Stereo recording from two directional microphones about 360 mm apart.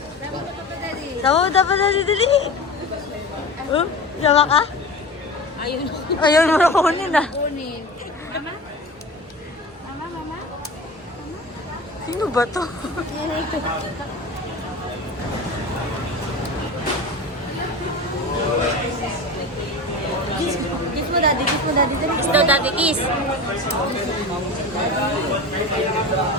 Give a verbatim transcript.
Sabaw dapat na dito din. Oh, yawa ka? Ayun. Ayun mo na kunin ah. Kunin. Mama? Mama, mama? Sino ba to? Kiss, kiss mo daddy, kiss mo daddy. Kiss daw daddy, kiss.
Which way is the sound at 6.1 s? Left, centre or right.
Centre.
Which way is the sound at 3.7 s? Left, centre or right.
Centre.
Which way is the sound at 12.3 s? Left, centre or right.
Centre.